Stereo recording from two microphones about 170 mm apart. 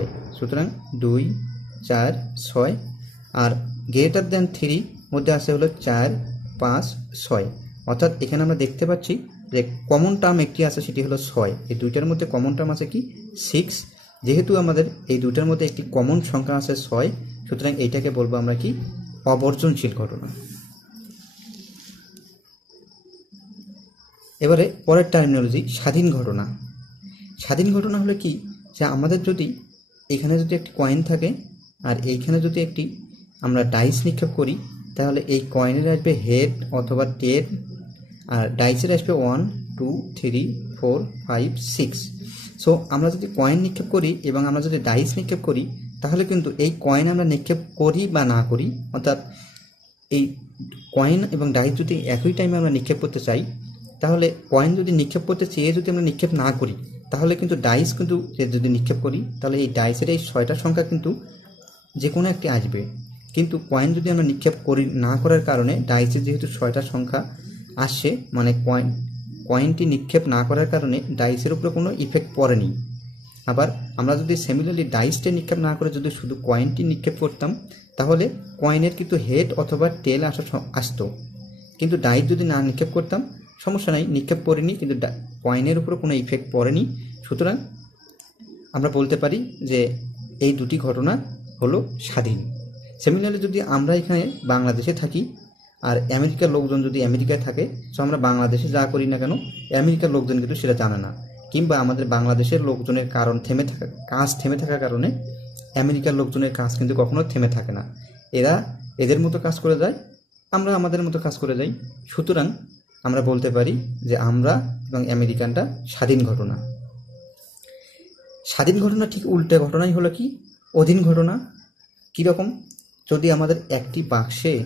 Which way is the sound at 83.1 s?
25° left (ahead or behind).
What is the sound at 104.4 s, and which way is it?
A man's voice, 25° left (ahead or behind).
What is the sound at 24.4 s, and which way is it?
A man's voice, 35° left (ahead or behind).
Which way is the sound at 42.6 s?
25° left (ahead or behind).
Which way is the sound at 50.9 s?
30° left (ahead or behind).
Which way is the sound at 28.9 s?
30° left (ahead or behind).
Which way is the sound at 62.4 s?
25° left (ahead or behind).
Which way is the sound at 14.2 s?
25° left (ahead or behind).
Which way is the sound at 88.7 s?
30° left (ahead or behind).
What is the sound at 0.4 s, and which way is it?
Speech, 25° left (ahead or behind).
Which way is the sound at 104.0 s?
25° left (ahead or behind).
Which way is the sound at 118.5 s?
25° left (ahead or behind).